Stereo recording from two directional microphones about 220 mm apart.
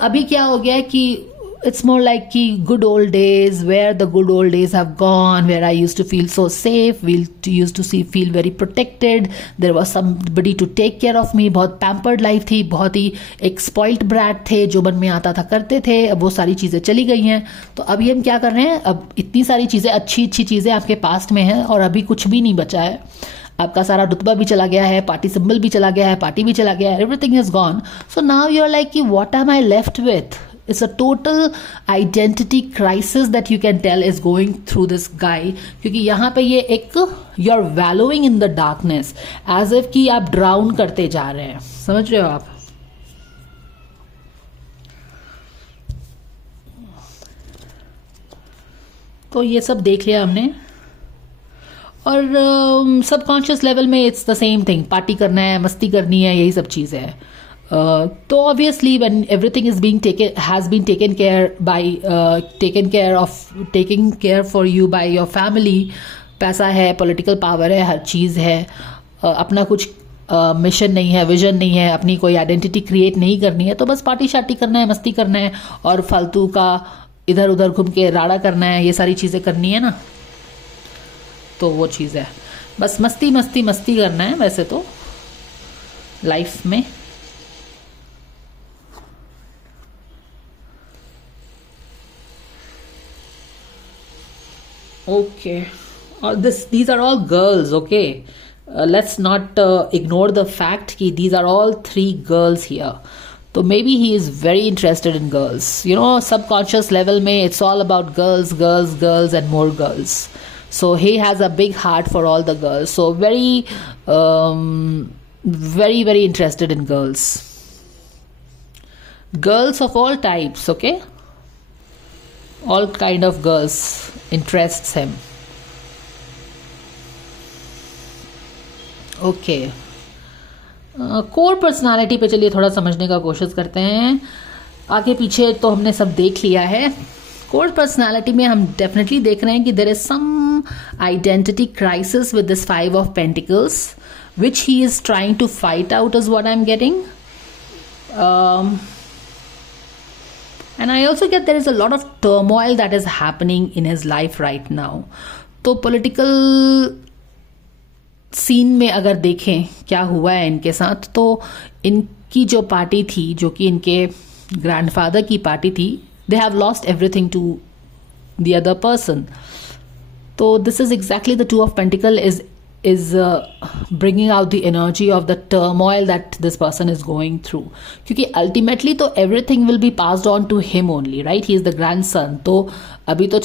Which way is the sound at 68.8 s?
30° left (ahead or behind).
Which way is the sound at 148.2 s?
30° left (ahead or behind).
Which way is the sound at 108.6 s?
25° left (ahead or behind).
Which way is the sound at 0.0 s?
35° left (ahead or behind).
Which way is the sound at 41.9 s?
40° left (ahead or behind).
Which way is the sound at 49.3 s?
30° left (ahead or behind).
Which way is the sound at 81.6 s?
40° left (ahead or behind).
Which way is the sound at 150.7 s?
30° left (ahead or behind).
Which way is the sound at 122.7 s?
25° left (ahead or behind).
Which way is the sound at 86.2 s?
30° left (ahead or behind).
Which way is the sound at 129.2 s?
30° left (ahead or behind).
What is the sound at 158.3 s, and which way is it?
A woman's voice, 35° left (ahead or behind).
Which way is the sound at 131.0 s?
20° left (ahead or behind).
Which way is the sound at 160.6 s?
35° left (ahead or behind).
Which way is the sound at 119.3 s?
30° left (ahead or behind).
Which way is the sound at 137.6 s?
40° left (ahead or behind).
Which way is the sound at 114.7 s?
35° left (ahead or behind).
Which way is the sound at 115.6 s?
30° left (ahead or behind).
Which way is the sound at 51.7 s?
35° left (ahead or behind).